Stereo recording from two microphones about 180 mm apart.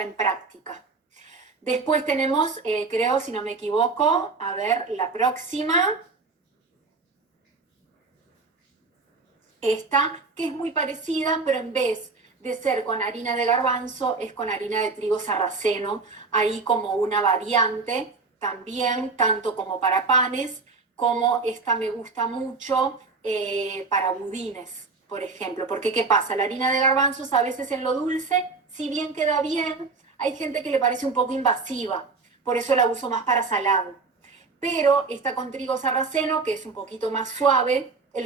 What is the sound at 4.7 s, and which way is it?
Speech, 40° right (ahead or behind).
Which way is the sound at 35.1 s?
40° right (ahead or behind).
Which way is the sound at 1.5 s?
40° right (ahead or behind).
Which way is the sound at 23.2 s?
40° right (ahead or behind).